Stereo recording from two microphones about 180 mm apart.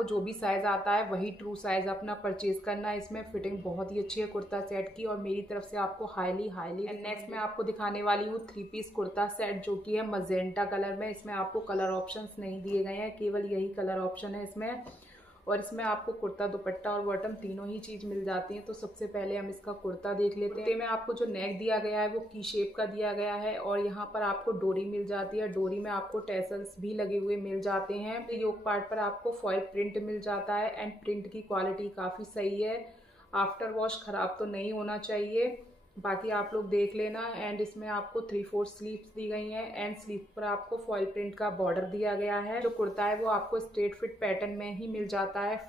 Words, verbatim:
जो भी साइज़ आता है वही ट्रू साइज़ अपना परचेज करना है। इसमें फिटिंग बहुत ही अच्छी है कुर्ता सेट की और मेरी तरफ से आपको हाईली हाईली। नेक्स्ट मैं आपको दिखाने वाली हूँ थ्री पीस कुर्ता सेट जो कि है मजेंटा कलर में। इसमें आपको कलर ऑप्शंस नहीं दिए गए हैं, केवल यही कलर ऑप्शन है इसमें। और इसमें आपको कुर्ता, दुपट्टा और बॉटम तीनों ही चीज़ मिल जाती हैं। तो सबसे पहले हम इसका कुर्ता देख लेते हैं। कुर्ते में आपको जो नेक दिया गया है वो की शेप का दिया गया है और यहाँ पर आपको डोरी मिल जाती है। डोरी में आपको टैसल्स भी लगे हुए मिल जाते हैं। योक पार्ट पर आपको फॉइल प्रिंट मिल जाता है एंड प्रिंट की क्वालिटी काफ़ी सही है। आफ्टर वॉश ख़राब तो नहीं होना चाहिए, बाकी आप लोग देख लेना। एंड इसमें आपको थ्री फोर स्लीव्स दी गई हैं एंड स्लीव पर आपको फॉइल प्रिंट का बॉर्डर दिया गया है। जो कुर्ता है वो आपको स्ट्रेट फिट पैटर्न में ही मिल जाता है।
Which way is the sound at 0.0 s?
5° left (ahead or behind).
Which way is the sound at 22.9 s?
Centre (ahead or behind).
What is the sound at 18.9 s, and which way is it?
A woman's voice, 5° left (ahead or behind).